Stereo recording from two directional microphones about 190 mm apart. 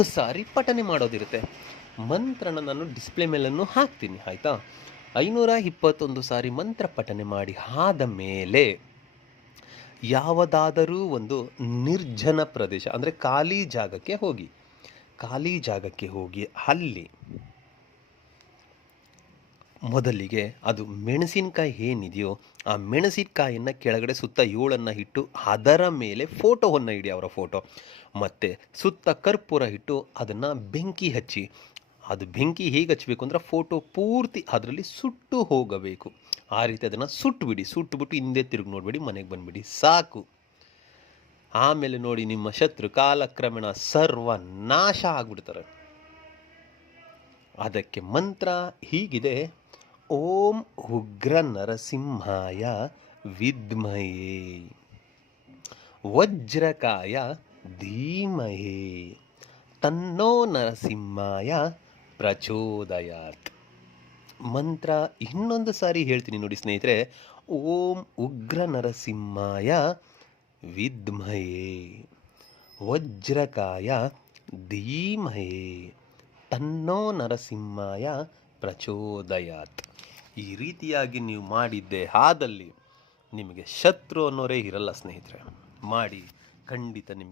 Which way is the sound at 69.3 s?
45° left (ahead or behind).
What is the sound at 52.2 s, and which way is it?
A man's voice, 40° left (ahead or behind).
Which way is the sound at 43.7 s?
30° left (ahead or behind).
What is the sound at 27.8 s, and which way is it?
Speech, 30° left (ahead or behind).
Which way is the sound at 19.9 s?
45° left (ahead or behind).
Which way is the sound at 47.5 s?
35° left (ahead or behind).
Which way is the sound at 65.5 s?
30° left (ahead or behind).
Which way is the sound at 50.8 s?
30° left (ahead or behind).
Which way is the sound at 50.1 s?
15° left (ahead or behind).